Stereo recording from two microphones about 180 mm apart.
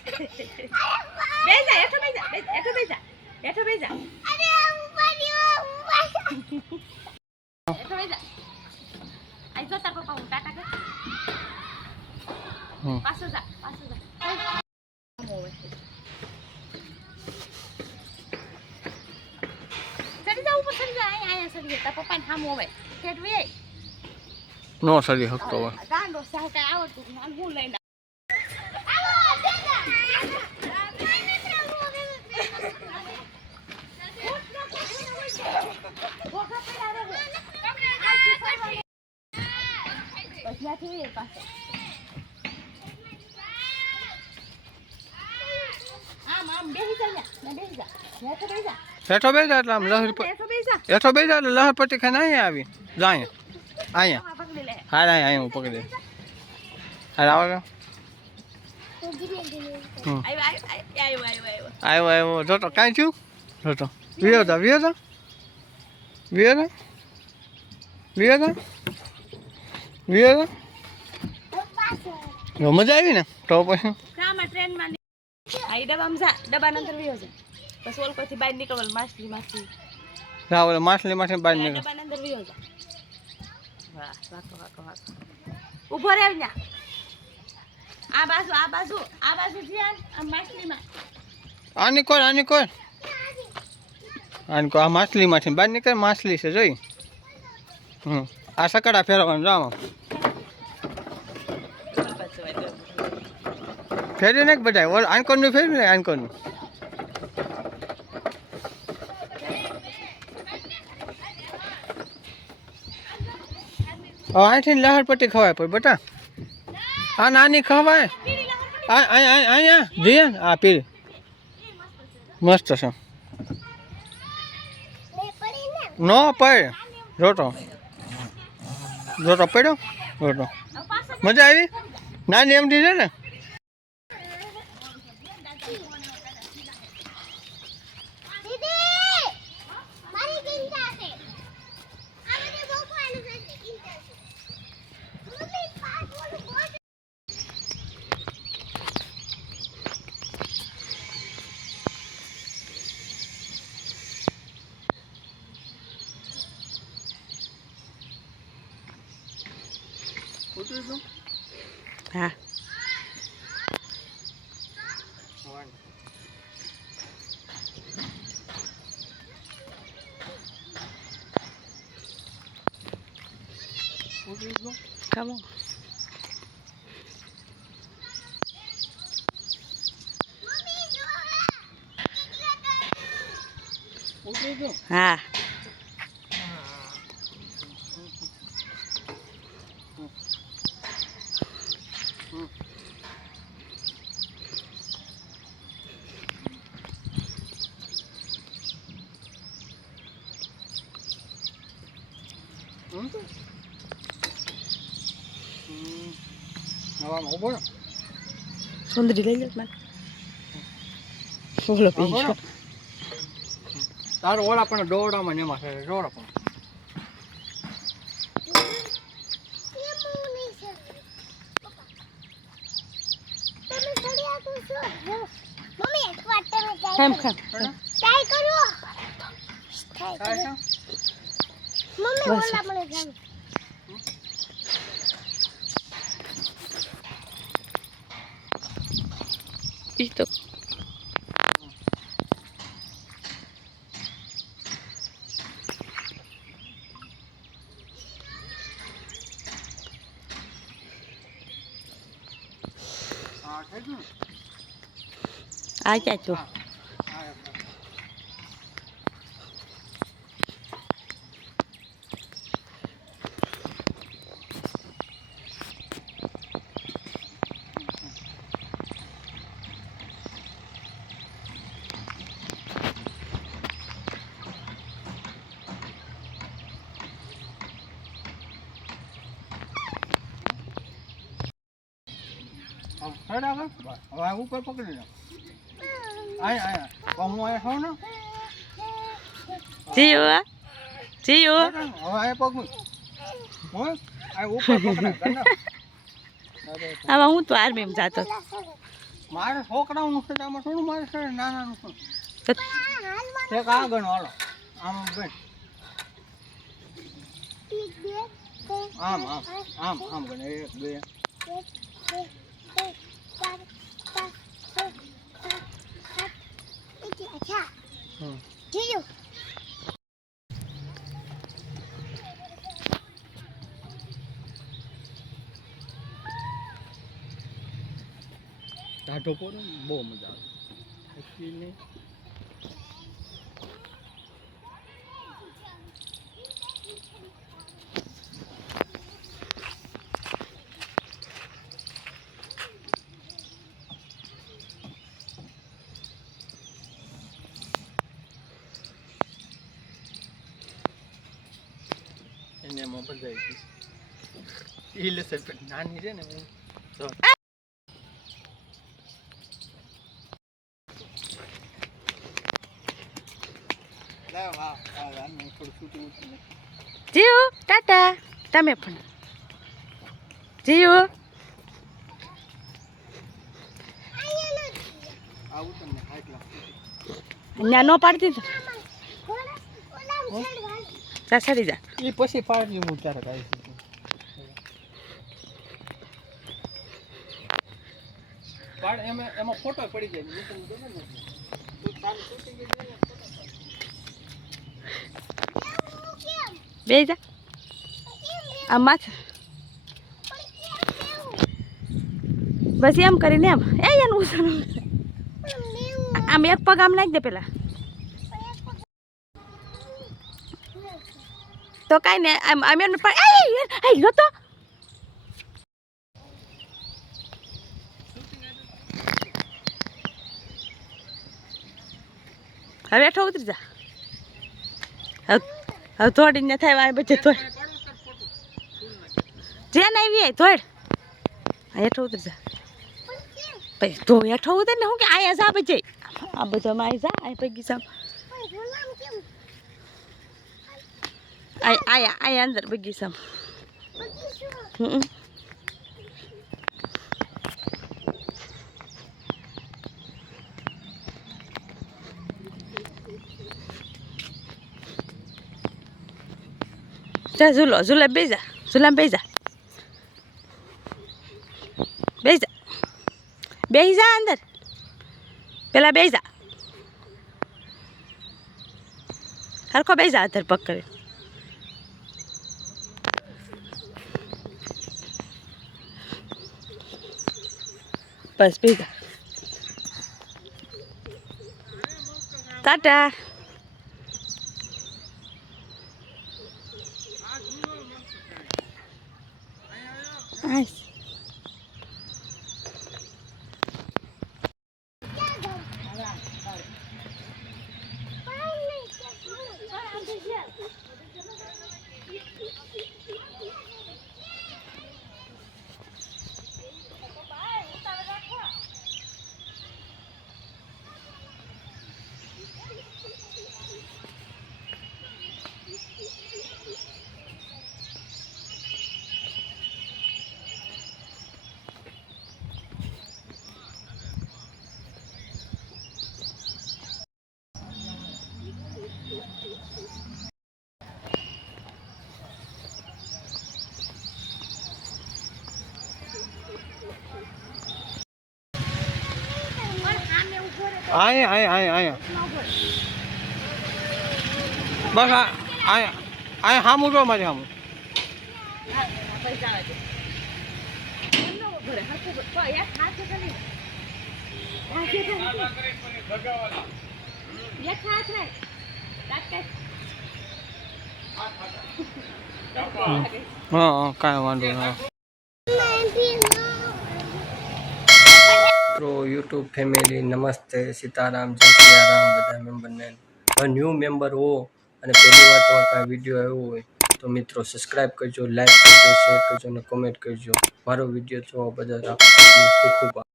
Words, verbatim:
બેસી જા હેઠો બેસી જા હેઠો બેસી જા હેઠો બેસી જા અરે ઉપર ઉપર હેઠો બેસી જા આઈ જો તાર પપ્પા હું ટાટા કર પાછો જા પાછો જા ચડી જા ઉપર ચડી જા આયા ચડી જા તાર પપ્પાને સામો આવે ઠેઠ વે નો સડી હકતો હોય ગાંડો સાહે આવડતું નામ હું લઈને આવો દેતા ભોખા પેલા રે પછલાથી પાછો આમ આમ બેહી જા ના બેહી જા હેઠો બેહી જા હેઠો બેહી જા એટલે આમ લહર હેઠો બેહી જા હેઠો બેહી જા એટલે લહર પટ્ટી ખાને અહીંયા આવી જાય અહીંયા હા ના અહીંયા હું પકડી દે હા આવો આયો આયો આયો આયો આયો આયો જોતો કાઈ થયું જોતો વિયો જા વિયો જા વિયો જા વિયો જા વિયો જા મજા આવી ને તો પછી સામા ટ્રેન માં આઈ ડબામાં જા ડબા અંદર વિયો જા બસ ઓલ કોથી બહાર નીકળવાનું માછલી માછલી જા ઓલે માછલી માછલી બહાર નીકળ ડબા અંદર વિયો જા વાહ વાકો વાકો વાકો ઉભો રે ન્યા આ બાજુ આ બાજુ આ બાજુ ધ્યાન આ માછલીમાં આની કોણ આની કોણ આની કો આ માછલી માંથી બહાર નીકળ માછલી છે જોઈ હમ આ સકડા ફેરવાનું જામ ફેરી ને બધા ઓલ આનકોન નું ફેરી ને આનકોન નું અહીંથી લહર પટ્ટી ખવાય પણ બેટા આ નાની ખવાય અહીંયા જીયન આ પીરી મસ્ત છે નો પડે જોતો જોતો પડ્યો જોતો મજા આવી નાની એમ દીધે ને હા Come on. હા સુંદરી લઈ લે મને બોલો પીછો તારો ઓલા પણ દોડામાં ને એમાં છે દોડા પણ મમ્મી એક વાર તમે ખામ ખામ ટ્રાય કરો ટ્રાય મમ્મી ઓલા મને જામ Listo. Ah, ya hecho. હવે ઉપર પકડી લો આય આય હું આય ખાવ ને જીઓ જીઓ હવે આ પકડ હો આ ઉપર પકડ હવે હું તો આર્મી માં જાતો મારે છોકરાઓનું છે આમાં થોડું મારે છે નાનાનું છે એક આગળ હાલો આમ બેન આમ આમ આમ આમ ગણે એક બે ચાર પાંચ છ સાત આઠ અચ્છા હમ જીજો ટાટો પોરો બહુ મજા આવે એટલે એને મોબાઈલ જાય ઈ લેસર પર નાની છે ને તો લા વાહ આ રાની થોડું છૂટી ઉઠી જીઓ ટાટા તમે પણ જીઓ આવું તમને હાઈ ક્લાસ ન્યા નો પાડતી તો સાસરી જા ઈ પછી પાડજો હું ત્યારે કાઈ છે પાડ એમાં એમાં ફોટો પડી જાય નીચે દે ને તો તાર શૂટિંગ કે દે બે જા આ માથ બસ એમ કરીને એમ એ એનું આમ એક પગ આમ નાખી દે પેલા તો કાઈ ને આમ આમ એનું પણ એ એ લો તો હવે હેઠો ઉતરી જા હવે થોડી ને થાય આ બચે થોડ જેન આવી થોડ હેઠો ઉતરી જા પછી તો હેઠો ઉતર ને હું કે આયા જા બચે આ બધો માં જા આ પગી સામ આય આયા આયા અંદર બગીચામાં હમ જા ઝૂલો ઝૂલે બેજા ઝૂલામાં બેજા બેજા બેહી જા અંદર પેલા બેજા હરખો બેજા અધર પગ કરે બસ બેજા ટાટા आया आया आया आया बस आया आया हम उठो हमारे हम हाँ क्या वांधो हाँ तो यूट्यूब फैमिली नमस्ते सीताराम जय सियाराम बधा मेम्बर ने न्यू मेम्बर हो અને પહેલી વાર તમારા પાસે વિડીયો આવ્યો હોય તો મિત્રો સબસ્ક્રાઇબ કરજો, લાઈક કરજો, શેર કરજો અને કોમેન્ટ કરજો. મારો વિડીયો જોવા બદલ ખૂબ ખૂબ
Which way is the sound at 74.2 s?
85° left.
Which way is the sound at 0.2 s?
50° right (ahead or behind).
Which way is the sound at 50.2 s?
45° right (ahead or behind).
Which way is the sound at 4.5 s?
10° left (ahead or behind).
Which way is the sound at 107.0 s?
5° left (ahead or behind).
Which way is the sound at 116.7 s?
40° left (ahead or behind).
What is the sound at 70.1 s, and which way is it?
Speech, 25° left (ahead or behind).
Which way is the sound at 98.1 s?
25° left (ahead or behind).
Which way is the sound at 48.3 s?
40° right (ahead or behind).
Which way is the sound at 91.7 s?
30° left (ahead or behind).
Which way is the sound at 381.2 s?
10° left (ahead or behind).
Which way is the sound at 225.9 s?
30° left (ahead or behind).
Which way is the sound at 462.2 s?
15° left (ahead or behind).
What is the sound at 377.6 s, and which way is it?
Speech, 25° left (ahead or behind).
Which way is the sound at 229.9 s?
30° left (ahead or behind).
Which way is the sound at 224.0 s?
20° left (ahead or behind).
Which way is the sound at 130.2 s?
Centre (ahead or behind).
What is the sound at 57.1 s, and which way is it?
Speech, 20° left (ahead or behind).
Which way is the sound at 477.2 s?
15° right (ahead or behind).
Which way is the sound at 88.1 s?
10° right (ahead or behind).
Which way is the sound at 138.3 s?
75° left (ahead or behind).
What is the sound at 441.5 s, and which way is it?
Speech, 10° left (ahead or behind).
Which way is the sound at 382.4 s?
35° right (ahead or behind).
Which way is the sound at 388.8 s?
45° right (ahead or behind).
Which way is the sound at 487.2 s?
70° left (ahead or behind).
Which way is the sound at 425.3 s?
10° left (ahead or behind).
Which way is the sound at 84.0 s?
20° left (ahead or behind).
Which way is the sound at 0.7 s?
5° left (ahead or behind).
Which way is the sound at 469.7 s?
10° left (ahead or behind).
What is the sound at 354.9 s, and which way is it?
Speech, 20° left (ahead or behind).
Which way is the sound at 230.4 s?
20° left (ahead or behind).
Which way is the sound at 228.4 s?
30° left (ahead or behind).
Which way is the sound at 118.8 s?
30° left (ahead or behind).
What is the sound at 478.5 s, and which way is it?
Speech, 50° left (ahead or behind).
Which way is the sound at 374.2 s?
5° left (ahead or behind).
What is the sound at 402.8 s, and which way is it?
Speech, 5° right (ahead or behind).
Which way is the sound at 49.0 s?
10° left (ahead or behind).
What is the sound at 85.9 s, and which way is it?
Speech, 20° left (ahead or behind).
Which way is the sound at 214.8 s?
40° left (ahead or behind).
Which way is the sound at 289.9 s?
5° left (ahead or behind).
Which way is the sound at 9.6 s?
15° right (ahead or behind).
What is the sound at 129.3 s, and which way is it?
Speech, 15° left (ahead or behind).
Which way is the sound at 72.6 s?
25° left (ahead or behind).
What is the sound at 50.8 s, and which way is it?
Speech, 15° left (ahead or behind).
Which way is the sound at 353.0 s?
10° left (ahead or behind).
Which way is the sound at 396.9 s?
Centre (ahead or behind).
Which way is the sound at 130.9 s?
10° left (ahead or behind).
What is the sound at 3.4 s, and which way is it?
Speech, 45° right (ahead or behind).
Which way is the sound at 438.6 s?
15° left (ahead or behind).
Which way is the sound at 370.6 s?
15° left (ahead or behind).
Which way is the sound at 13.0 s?
20° right (ahead or behind).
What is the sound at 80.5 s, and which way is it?
Speech, 25° left (ahead or behind).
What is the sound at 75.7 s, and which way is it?
Speech, 30° left (ahead or behind).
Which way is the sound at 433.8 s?
10° left (ahead or behind).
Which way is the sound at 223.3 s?
50° left (ahead or behind).